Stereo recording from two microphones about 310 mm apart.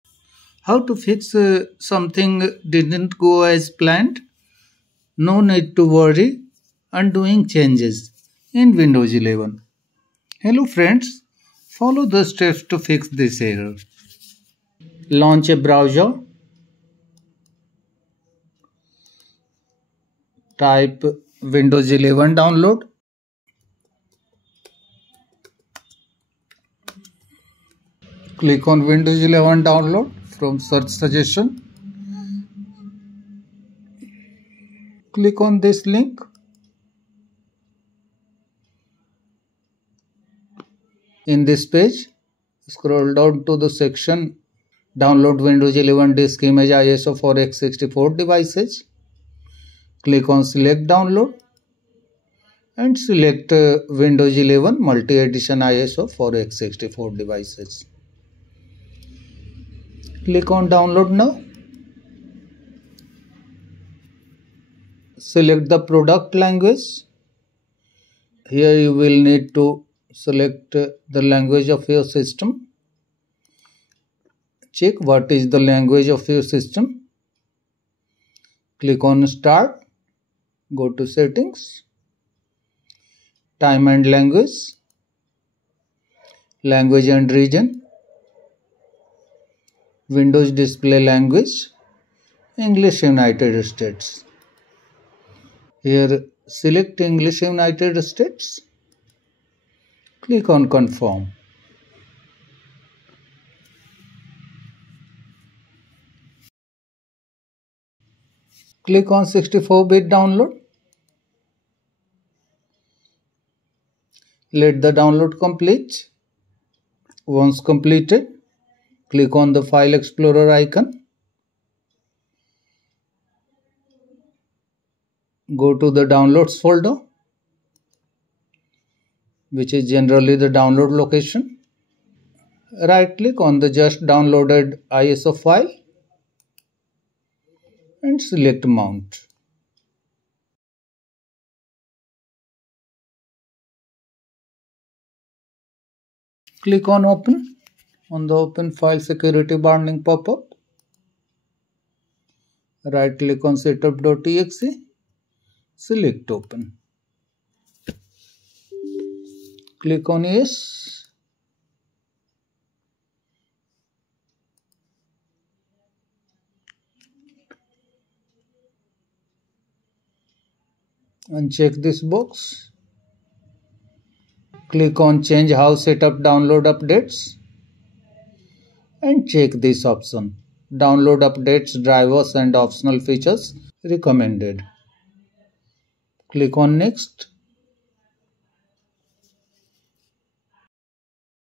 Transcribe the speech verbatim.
How to fix uh, something didn't go as planned? No need to worry. Undoing changes in Windows eleven. Hello friends, follow the steps to fix this error. Launch a browser. Type Windows eleven download. Click on Windows eleven download from search suggestion. Click on this link. In this page, scroll down to the section Download Windows eleven Disk Image I S O for x sixty-four devices. Click on Select Download and select uh, Windows eleven Multi-Edition I S O for x sixty-four devices. Click on Download now. Select the product language. Here you will need to select uh, the language of your system. Check what is the language of your system. Click on Start. Go to Settings. Time and Language. Language and Region. Windows Display Language, English United States. Here select English United States. Click on Confirm. Click on sixty-four bit download. Let the download complete. Once completed, click on the File Explorer icon. Go to the Downloads folder, which is generally the download location. Right click on the just downloaded I S O file and select Mount. Click on Open on the Open File Security warning pop-up. Right click on setup dot E X E. Select Open. Click on Yes. And check this box. Click on Change How Setup Download Updates. And check this option. Download updates, drivers and optional features recommended. Click on Next.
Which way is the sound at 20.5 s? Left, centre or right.
Centre.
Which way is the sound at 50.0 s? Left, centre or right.
Centre.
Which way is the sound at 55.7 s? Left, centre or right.
Centre.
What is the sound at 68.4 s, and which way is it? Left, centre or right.
Speech, right.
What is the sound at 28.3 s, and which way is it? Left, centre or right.
Speech, centre.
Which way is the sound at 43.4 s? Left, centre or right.
Right.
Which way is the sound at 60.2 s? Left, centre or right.
Right.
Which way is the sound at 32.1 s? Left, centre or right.
Centre.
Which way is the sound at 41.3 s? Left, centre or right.
Right.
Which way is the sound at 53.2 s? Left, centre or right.
Centre.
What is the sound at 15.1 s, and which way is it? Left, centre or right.
Speech, centre.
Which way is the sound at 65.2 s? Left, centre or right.
Right.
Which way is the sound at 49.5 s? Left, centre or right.
Right.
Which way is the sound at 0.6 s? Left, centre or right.
Centre.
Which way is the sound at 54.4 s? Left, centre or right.
Right.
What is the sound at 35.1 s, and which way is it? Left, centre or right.
Speech, centre.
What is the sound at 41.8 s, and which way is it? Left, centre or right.
Speech, centre.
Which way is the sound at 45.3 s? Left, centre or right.
Right.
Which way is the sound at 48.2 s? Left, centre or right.
Centre.